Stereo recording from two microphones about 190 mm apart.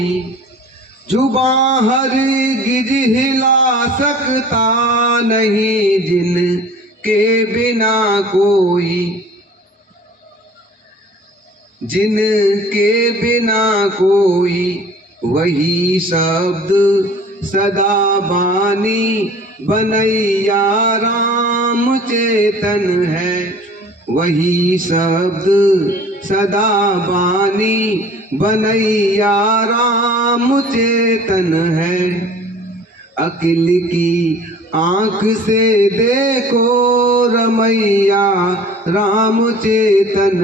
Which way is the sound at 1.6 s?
40° right (ahead or behind).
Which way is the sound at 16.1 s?
50° right (ahead or behind).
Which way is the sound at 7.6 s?
50° right (ahead or behind).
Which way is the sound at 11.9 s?
50° right (ahead or behind).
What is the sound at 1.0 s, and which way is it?
Speech, 35° right (ahead or behind).